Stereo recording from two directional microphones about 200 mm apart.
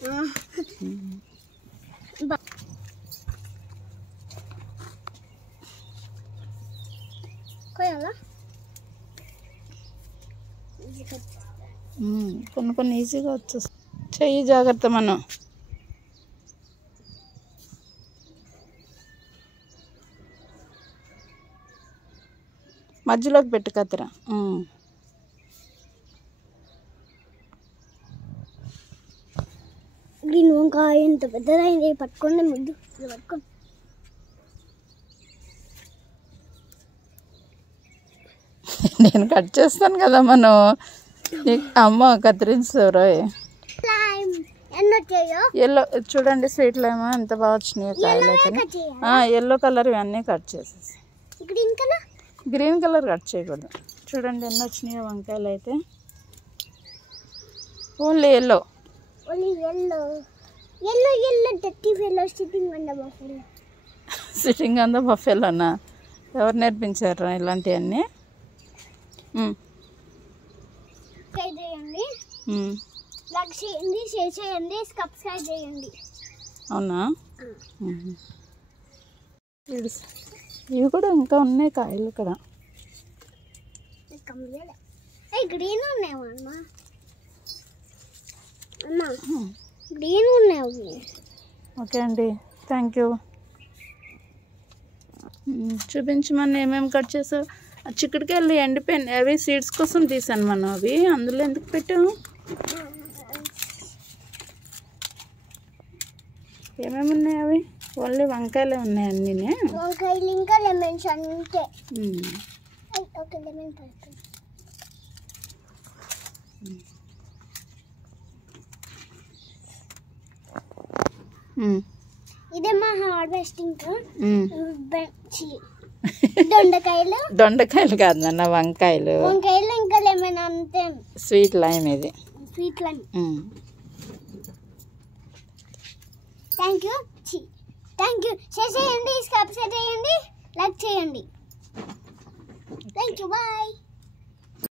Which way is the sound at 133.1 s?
5° left (ahead or behind).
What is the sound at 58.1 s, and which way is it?
Speech, centre (ahead or behind).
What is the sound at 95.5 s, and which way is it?
Speech, centre (ahead or behind).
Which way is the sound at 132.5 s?
25° left (ahead or behind).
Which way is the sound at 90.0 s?
45° left (ahead or behind).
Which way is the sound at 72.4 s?
Centre (ahead or behind).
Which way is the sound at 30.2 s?
30° right (ahead or behind).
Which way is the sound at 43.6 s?
60° left (ahead or behind).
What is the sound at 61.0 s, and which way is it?
A child's voice, 20° right (ahead or behind).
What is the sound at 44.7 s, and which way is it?
A child's voice, 60° left (ahead or behind).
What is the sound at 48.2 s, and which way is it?
A child's voice, 60° left (ahead or behind).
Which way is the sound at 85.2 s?
25° left (ahead or behind).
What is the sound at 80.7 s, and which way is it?
Speech, 20° right (ahead or behind).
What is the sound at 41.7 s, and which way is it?
Speech, centre (ahead or behind).